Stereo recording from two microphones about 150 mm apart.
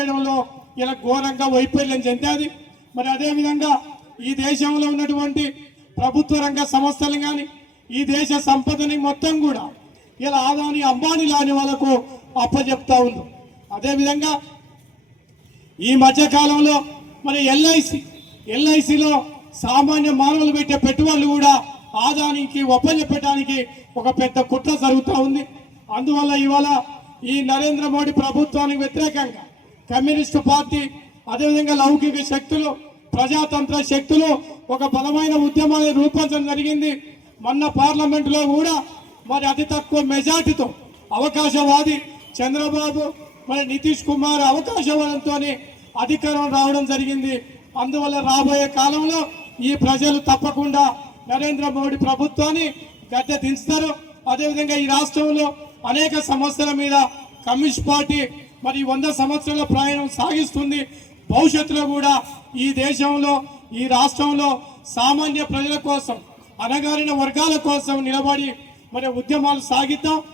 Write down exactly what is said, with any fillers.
ఇలా ఘోరంగా వైఫల్యం చెందేది. మరి అదేవిధంగా ఈ దేశంలో ఉన్నటువంటి ప్రభుత్వ రంగ సంస్థలు కానీ ఈ దేశ సంపదని మొత్తం కూడా ఇలా ఆదాని అంబానీ లాంటి వాళ్ళకు అప్పచెప్తా ఉంది. అదేవిధంగా ఈ మధ్యకాలంలో మరి ఎల్ఐసి ఎల్ఐసిలో సామాన్య మానవులు పెట్టే పెట్టుబడులు కూడా ఆదానికి ఒప్పచెప్పడానికి ఒక పెద్ద కుట్ర జరుగుతూ ఉంది. అందువల్ల ఇవాళ ఈ నరేంద్ర మోడీ ప్రభుత్వానికి వ్యతిరేకంగా కమ్యూనిస్టు పార్టీ అదేవిధంగా లౌకిక శక్తులు ప్రజాతంత్ర శక్తులు ఒక బలమైన ఉద్యమాన్ని రూపొందడం జరిగింది. మొన్న పార్లమెంటులో కూడా మరి అతి తక్కువ మెజార్టీతో అవకాశవాది చంద్రబాబు మరి నితీష్ కుమార్ అవకాశవాదంతో అధికారం రావడం జరిగింది. అందువల్ల రాబోయే కాలంలో ఈ ప్రజలు తప్పకుండా నరేంద్ర మోడీ ప్రభుత్వాన్ని గద్దె దించుతారు. అదేవిధంగా ఈ రాష్ట్రంలో అనేక సమస్యల మీద కమ్యూనిస్ట్ పార్టీ మరి వంద సంవత్సరాల ప్రయాణం సాగిస్తుంది. భవిష్యత్తులో కూడా ఈ దేశంలో ఈ రాష్ట్రంలో సామాన్య ప్రజల కోసం అణగారిన వర్గాల కోసం నిలబడి మరి ఉద్యమాలు సాగిద్దాం.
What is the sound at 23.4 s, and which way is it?
A man's voice, 55° left (ahead or behind).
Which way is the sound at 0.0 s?
55° left (ahead or behind).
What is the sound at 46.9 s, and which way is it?
A man's voice, 50° left (ahead or behind).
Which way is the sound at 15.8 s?
50° left (ahead or behind).